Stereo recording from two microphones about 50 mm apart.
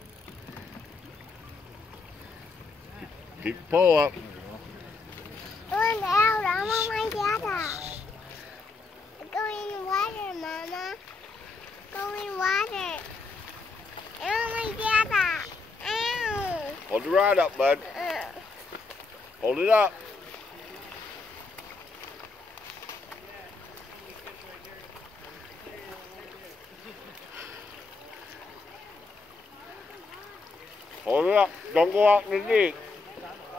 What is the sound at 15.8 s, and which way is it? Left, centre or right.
Cat, centre.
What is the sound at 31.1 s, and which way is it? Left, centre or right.
Speech, right.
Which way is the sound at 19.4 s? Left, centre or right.
Right.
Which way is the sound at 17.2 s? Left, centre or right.
Right.